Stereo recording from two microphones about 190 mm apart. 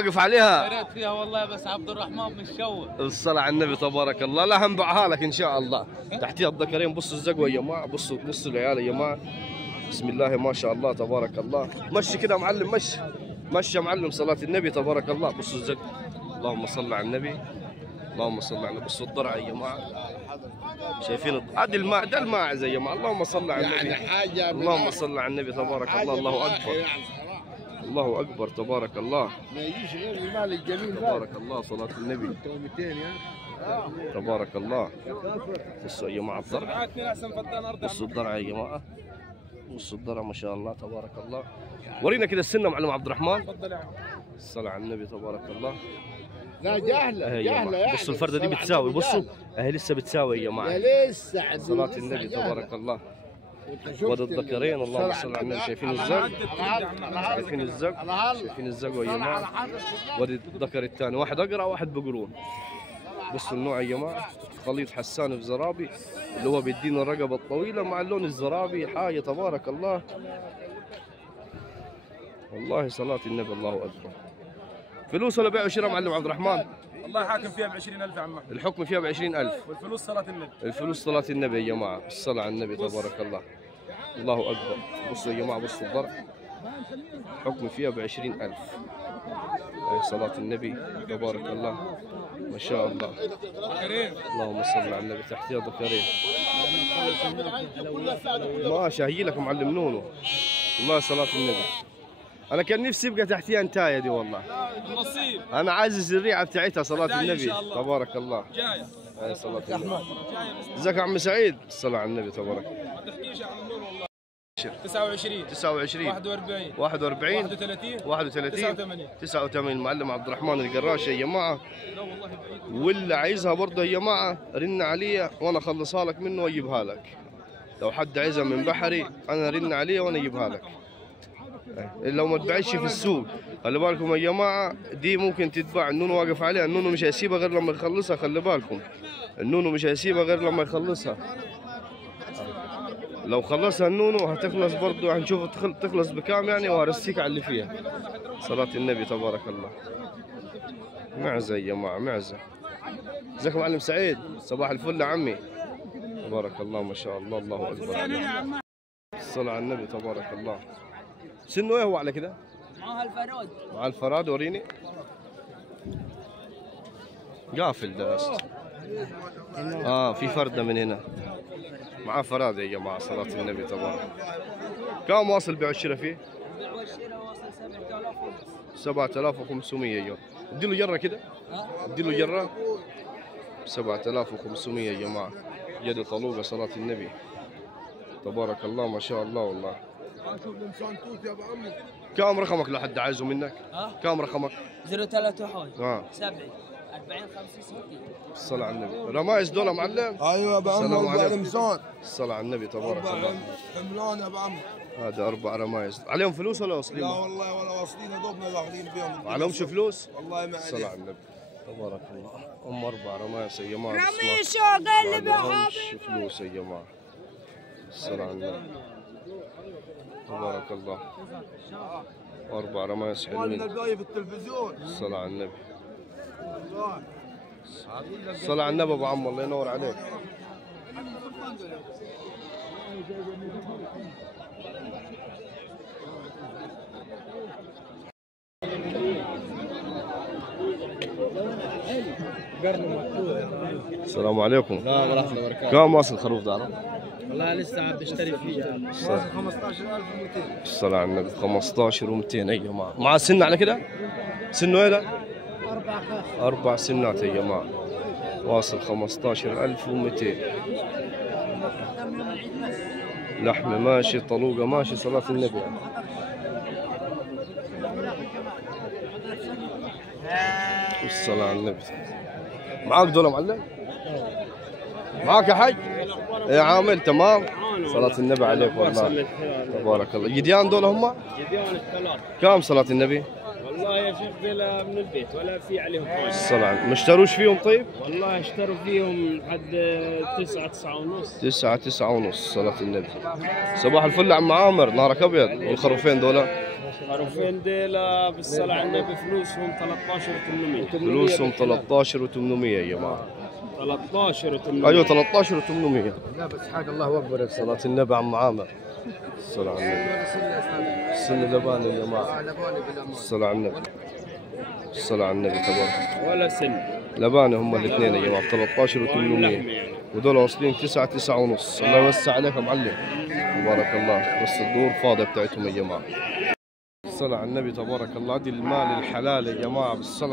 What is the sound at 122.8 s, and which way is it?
A man's voice, centre (ahead or behind).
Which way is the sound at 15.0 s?
10° right (ahead or behind).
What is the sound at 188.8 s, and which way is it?
Speech, centre (ahead or behind).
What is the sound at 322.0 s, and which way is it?
Speech, 20° right (ahead or behind).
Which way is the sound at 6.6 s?
5° left (ahead or behind).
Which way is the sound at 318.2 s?
60° right (ahead or behind).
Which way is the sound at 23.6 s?
70° right (ahead or behind).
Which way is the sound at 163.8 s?
5° right (ahead or behind).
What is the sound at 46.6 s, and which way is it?
A man's voice, 40° left (ahead or behind).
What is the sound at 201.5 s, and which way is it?
A man's voice, 25° right (ahead or behind).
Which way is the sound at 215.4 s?
45° left (ahead or behind).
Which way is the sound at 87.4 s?
5° left (ahead or behind).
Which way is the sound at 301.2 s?
20° right (ahead or behind).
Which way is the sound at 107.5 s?
15° right (ahead or behind).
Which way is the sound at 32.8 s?
55° right (ahead or behind).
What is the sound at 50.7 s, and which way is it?
A man's voice, 45° left (ahead or behind).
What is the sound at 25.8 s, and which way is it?
Speech, 45° right (ahead or behind).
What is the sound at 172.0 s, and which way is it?
Speech, centre (ahead or behind).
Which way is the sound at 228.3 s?
10° right (ahead or behind).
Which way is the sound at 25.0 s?
Centre (ahead or behind).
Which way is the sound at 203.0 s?
35° right (ahead or behind).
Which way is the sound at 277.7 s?
40° left (ahead or behind).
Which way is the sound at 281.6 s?
45° left (ahead or behind).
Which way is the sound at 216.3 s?
5° right (ahead or behind).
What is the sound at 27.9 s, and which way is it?
Speech, 10° right (ahead or behind).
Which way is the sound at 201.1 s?
40° right (ahead or behind).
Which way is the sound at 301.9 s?
Centre (ahead or behind).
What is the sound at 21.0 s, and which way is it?
A man's voice, centre (ahead or behind).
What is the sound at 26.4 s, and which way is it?
Speech, 70° right (ahead or behind).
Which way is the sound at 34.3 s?
5° left (ahead or behind).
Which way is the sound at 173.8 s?
75° right (ahead or behind).